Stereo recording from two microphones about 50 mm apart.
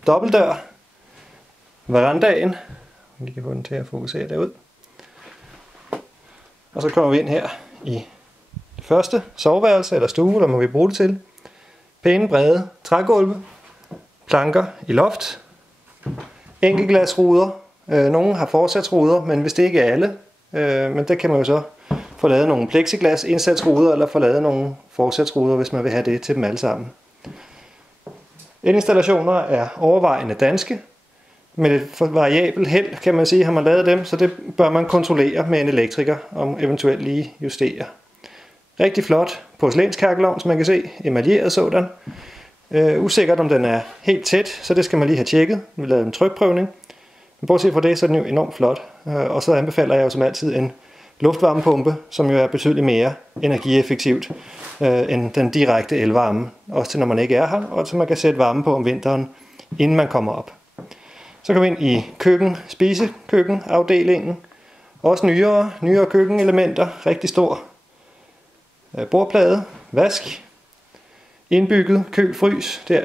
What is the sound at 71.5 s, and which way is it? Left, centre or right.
A man's voice, centre.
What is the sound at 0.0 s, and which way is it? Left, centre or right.
Speech, centre.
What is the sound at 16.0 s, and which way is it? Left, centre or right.
Speech, right.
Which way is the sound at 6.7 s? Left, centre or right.
Centre.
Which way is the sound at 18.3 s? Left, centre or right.
Centre.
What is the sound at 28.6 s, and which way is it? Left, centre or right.
Speech, centre.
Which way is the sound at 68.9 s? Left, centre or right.
Centre.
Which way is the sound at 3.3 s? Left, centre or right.
Centre.